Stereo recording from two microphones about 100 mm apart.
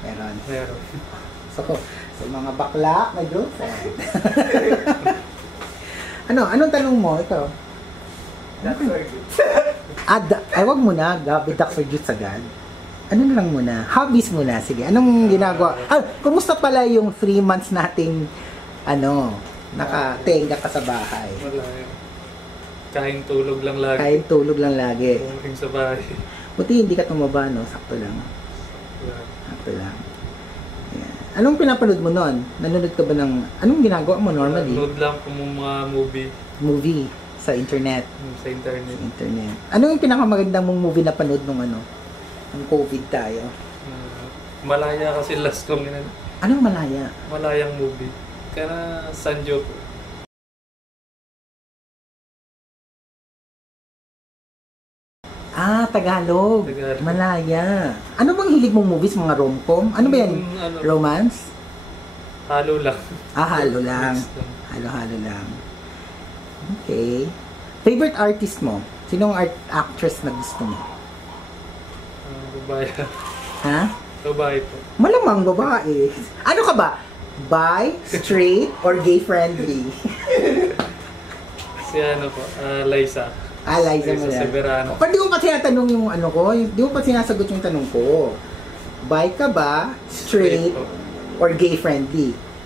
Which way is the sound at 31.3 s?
15° left (ahead or behind).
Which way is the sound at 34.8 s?
Centre (ahead or behind).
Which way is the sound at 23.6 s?
Centre (ahead or behind).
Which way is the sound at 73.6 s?
5° left (ahead or behind).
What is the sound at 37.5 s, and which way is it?
Speech, 10° left (ahead or behind).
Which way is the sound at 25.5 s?
Centre (ahead or behind).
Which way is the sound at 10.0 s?
Centre (ahead or behind).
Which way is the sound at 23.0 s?
Centre (ahead or behind).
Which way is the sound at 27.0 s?
20° left (ahead or behind).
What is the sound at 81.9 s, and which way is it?
Speech, centre (ahead or behind).